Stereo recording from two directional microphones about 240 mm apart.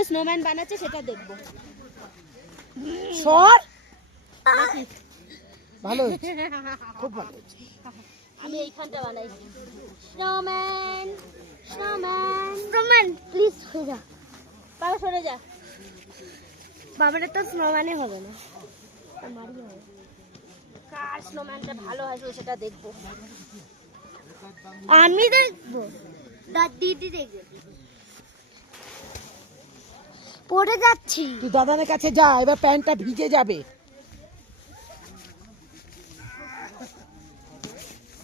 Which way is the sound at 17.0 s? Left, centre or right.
Right.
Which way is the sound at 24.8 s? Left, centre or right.
Right.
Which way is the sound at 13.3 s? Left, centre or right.
Centre.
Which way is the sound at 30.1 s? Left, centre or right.
Centre.